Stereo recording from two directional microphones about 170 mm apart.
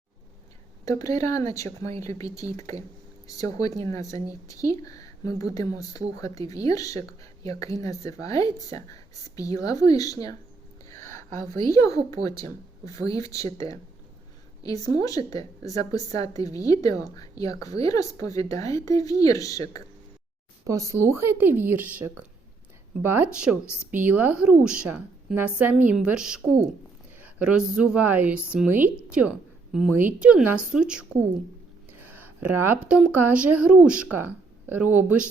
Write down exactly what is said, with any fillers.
Добрий раночок, мої любі дітки! Сьогодні на занятті ми будемо слухати віршик, який називається «Спіла вишня». А ви його потім вивчите і зможете записати відео, як ви розповідаєте віршик. Послухайте віршик. Бачу, спіла груша на самім вершку. Роззуваюсь миттю, миттю на сучку. Раптом каже грушка: робиш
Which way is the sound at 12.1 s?
20° left (ahead or behind).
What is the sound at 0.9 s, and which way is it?
A woman's voice, 20° left (ahead or behind).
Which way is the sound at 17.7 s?
20° left (ahead or behind).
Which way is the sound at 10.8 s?
15° left (ahead or behind).